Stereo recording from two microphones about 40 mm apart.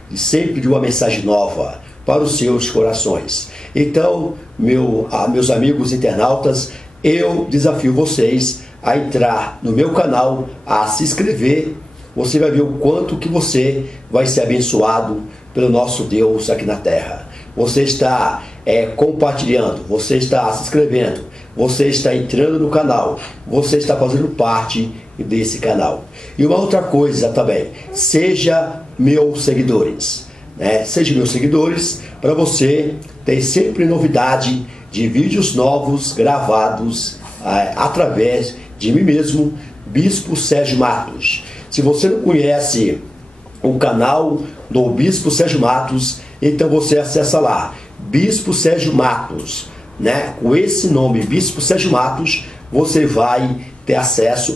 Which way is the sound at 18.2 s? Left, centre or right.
Centre.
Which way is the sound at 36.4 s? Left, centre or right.
Centre.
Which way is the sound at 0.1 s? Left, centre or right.
Centre.